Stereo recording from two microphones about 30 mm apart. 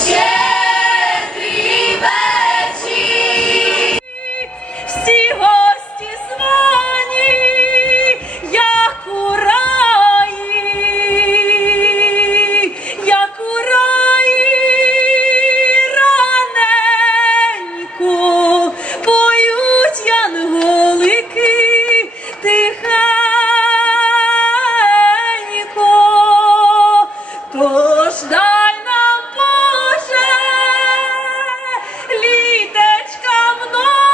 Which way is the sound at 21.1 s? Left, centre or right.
Left.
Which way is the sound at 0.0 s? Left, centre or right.
Left.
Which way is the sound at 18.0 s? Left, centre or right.
Left.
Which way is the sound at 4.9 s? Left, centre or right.
Left.